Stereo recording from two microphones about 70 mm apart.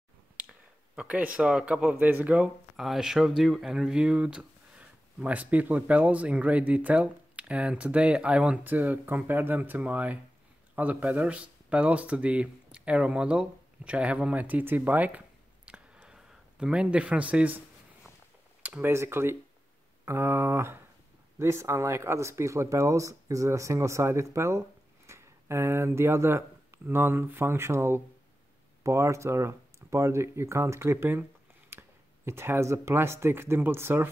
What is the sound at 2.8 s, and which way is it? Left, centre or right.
Speech, centre.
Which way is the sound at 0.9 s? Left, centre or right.
Centre.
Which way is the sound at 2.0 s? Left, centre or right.
Right.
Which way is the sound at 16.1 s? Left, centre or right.
Centre.